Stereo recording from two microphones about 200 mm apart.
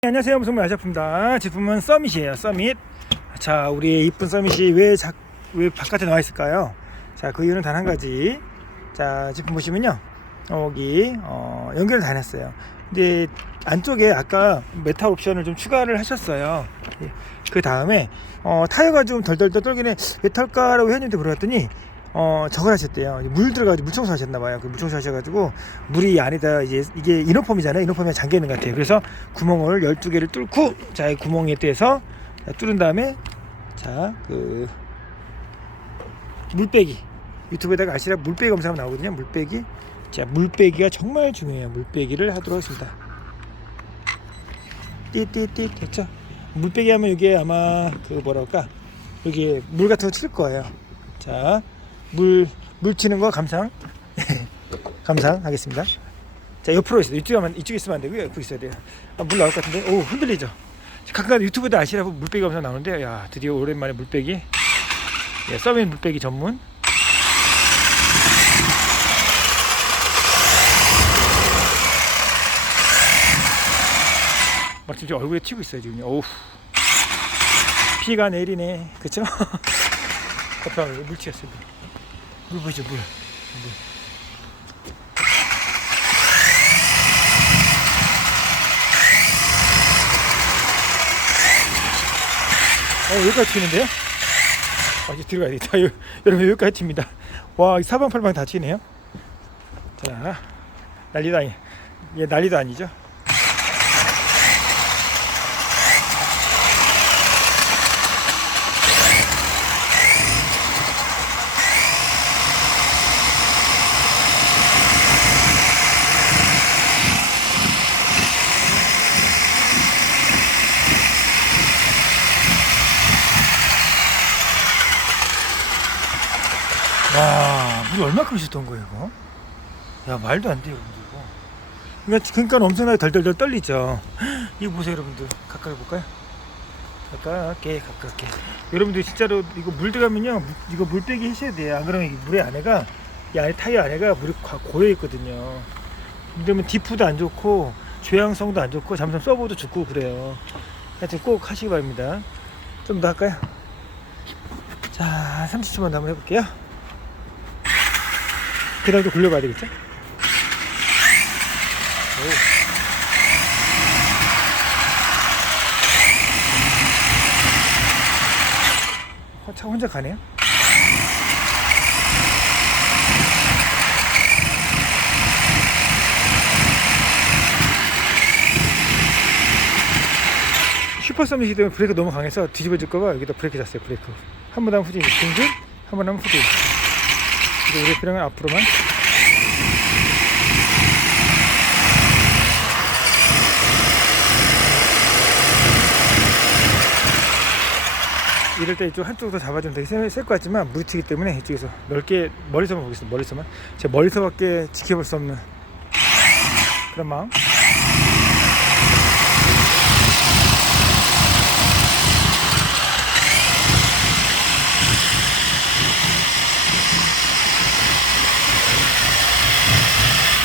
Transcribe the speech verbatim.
안녕하세요, 무슨말 아샤프입니다. 제품은 서밋이에요. 서밋. 자, 우리 이쁜 서밋이 왜, 자, 왜 바깥에 나와 있을까요? 자, 그 이유는 단 한 가지. 자, 제품 보시면요, 여기 어, 연결을 다 해놨어요. 근데 안쪽에 아까 메탈 옵션을 좀 추가를 하셨어요. 그 다음에 어, 타이어가 좀 덜덜덜 떨기는 왜 털까라고 회원님한테 물어봤더니 어, 저걸 하셨대요. 물 들어가지고 물 청소 하셨나봐요. 그 물 청소 하셔가지고 물이 안에다 이제 이게 이너폼이잖아요. 이너폼이 잠겨 있는 것 같아요. 그래서 구멍을 열두 개를 뚫고, 자, 이 구멍에 떼서 뚫은 다음에, 자, 그 물빼기, 유튜브에다가 아시라 물빼기 검사하면 나오거든요. 물빼기. 자, 물빼기가 정말 중요해요. 물빼기를 하도록 하겠습니다. 띠띠띠 됐죠? 물빼기 하면 이게 아마 그 뭐라 할까, 여기 물 같은 거 칠 거예요. 자, 물, 물 튀는 거 감상. 감상하겠습니다. 자, 옆으로 있어요. 이쪽에, 하면, 이쪽에 있으면 안 되고요. 옆으로 있어야 돼요. 아, 물 나올 것 같은데? 오, 흔들리죠? 가끔 유튜브도 아시라고 물빼기 감상 나오는데, 야, 드디어 오랜만에 물빼기. 예, 서밋 물빼기 전문. 마침 지금 얼굴에 튀고 있어요, 지금. 오우. 피가 내리네. 그쵸? 잠깐만요, 물 튀었어요. 물 보이죠, 물. 물. 어, 여기까지 튀는데요? 아, 이제 들어가야 되겠다. 여러분, 여기까지 튑니다. 와, 사방팔방 다 튀네요. 자, 난리도 아니, 예, 난리도 아니죠. 와, 물이 얼마큼 있었던 거예요, 이거? 야, 말도 안 돼요, 여러분들, 이거. 그러니까, 그러니까 엄청나게 덜덜덜 떨리죠. 이거 보세요, 여러분들. 가까이 볼까요? 가깝게, 가깝게. 여러분들, 진짜로, 이거 물 들어가면요, 이거 물 빼기 하셔야 돼요. 안 그러면 이 물의 안에가, 이 안에 타이어 안에가 물이 고여있거든요. 그러면 디프도 안 좋고, 조향성도 안 좋고, 잠깐 서버도 죽고 그래요. 하여튼 꼭 하시기 바랍니다. 좀 더 할까요? 자, 삼십 초만 한번 해볼게요. 그 다음에 굴려봐야 되겠죠? 오. 어, 차 혼자 가네요? 슈퍼 서밋이 되면 브레이크 너무 강해서 뒤집어질까봐 여기다 브레이크 잤어요. 브레이크 한 번 하면 후진, 중진, 한 번 하면 후진. 우리 필요한 앞으로만. 이럴 때 이쪽 한쪽으로 잡아주면 되게 셀 것 같지만 물이 튀기 때문에 이쪽에서 넓게 멀리서만 보겠습니다. 멀리서만. 제가 멀리서밖에 지켜볼 수 없는 그런 마음.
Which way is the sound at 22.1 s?
10° left (ahead or behind).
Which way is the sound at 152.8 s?
15° left (ahead or behind).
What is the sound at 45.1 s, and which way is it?
Speech, 15° left (ahead or behind).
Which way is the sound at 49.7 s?
10° left (ahead or behind).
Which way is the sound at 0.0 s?
5° left (ahead or behind).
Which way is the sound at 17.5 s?
10° left (ahead or behind).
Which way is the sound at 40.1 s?
30° left (ahead or behind).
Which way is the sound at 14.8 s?
5° right (ahead or behind).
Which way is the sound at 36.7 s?
25° left (ahead or behind).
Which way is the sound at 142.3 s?
15° left (ahead or behind).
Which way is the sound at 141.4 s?
5° right (ahead or behind).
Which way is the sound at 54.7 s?
20° left (ahead or behind).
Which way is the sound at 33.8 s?
30° left (ahead or behind).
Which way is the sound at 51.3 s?
30° left (ahead or behind).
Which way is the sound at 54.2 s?
15° left (ahead or behind).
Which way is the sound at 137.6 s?
5° left (ahead or behind).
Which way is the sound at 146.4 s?
5° left (ahead or behind).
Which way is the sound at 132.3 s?
20° left (ahead or behind).